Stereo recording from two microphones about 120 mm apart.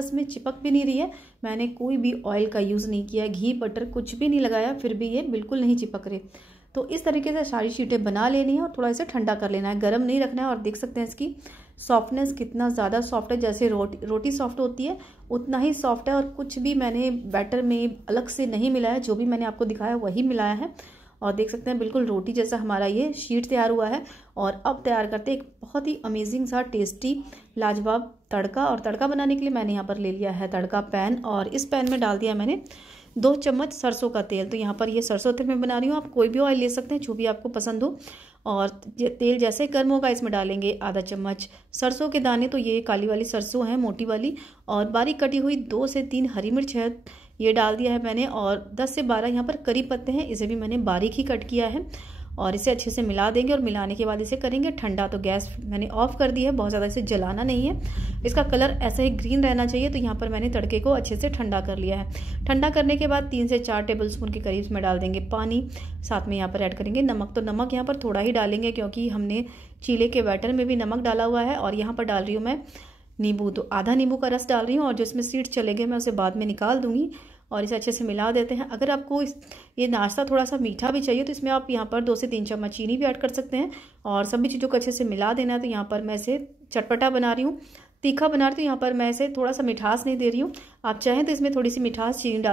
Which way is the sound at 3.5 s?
10° right (ahead or behind).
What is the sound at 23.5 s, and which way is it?
A woman's voice, 15° right (ahead or behind).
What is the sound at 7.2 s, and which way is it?
Speech, 45° left (ahead or behind).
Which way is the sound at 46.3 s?
10° right (ahead or behind).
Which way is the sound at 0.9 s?
15° right (ahead or behind).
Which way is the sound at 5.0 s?
50° left (ahead or behind).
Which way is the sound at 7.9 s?
20° right (ahead or behind).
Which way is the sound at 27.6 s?
15° right (ahead or behind).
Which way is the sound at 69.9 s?
15° right (ahead or behind).